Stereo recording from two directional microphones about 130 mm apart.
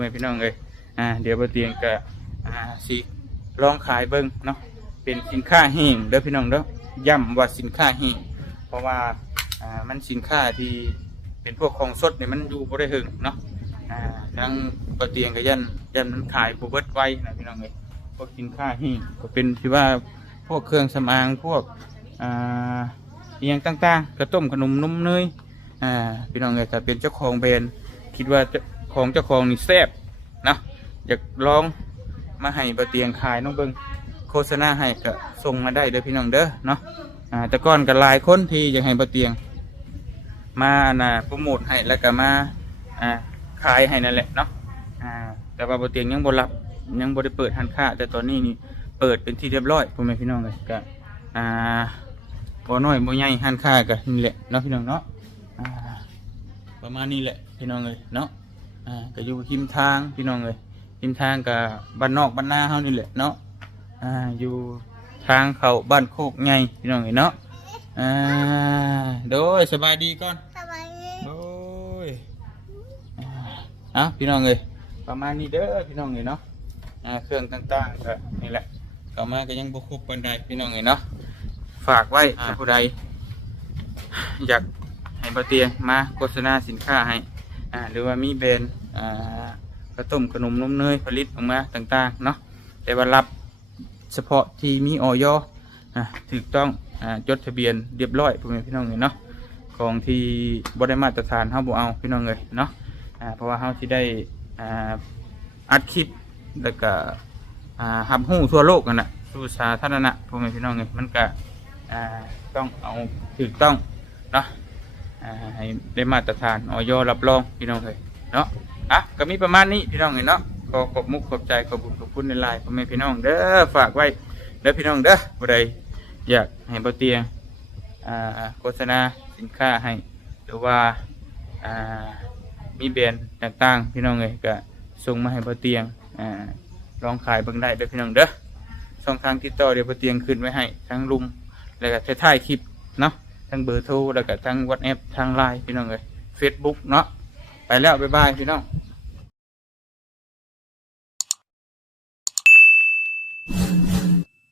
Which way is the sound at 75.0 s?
20° right (ahead or behind).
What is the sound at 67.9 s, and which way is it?
Speech, 25° right (ahead or behind).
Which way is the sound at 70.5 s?
Centre (ahead or behind).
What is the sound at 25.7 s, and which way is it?
A man's voice, 30° right (ahead or behind).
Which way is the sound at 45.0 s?
15° right (ahead or behind).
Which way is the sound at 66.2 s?
25° right (ahead or behind).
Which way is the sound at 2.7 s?
40° right (ahead or behind).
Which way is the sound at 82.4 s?
35° right (ahead or behind).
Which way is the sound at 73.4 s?
35° right (ahead or behind).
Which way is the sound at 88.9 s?
35° right (ahead or behind).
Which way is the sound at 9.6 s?
25° right (ahead or behind).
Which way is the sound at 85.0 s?
10° right (ahead or behind).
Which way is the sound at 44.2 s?
15° right (ahead or behind).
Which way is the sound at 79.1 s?
50° right (ahead or behind).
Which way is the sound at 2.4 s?
20° right (ahead or behind).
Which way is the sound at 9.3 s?
5° right (ahead or behind).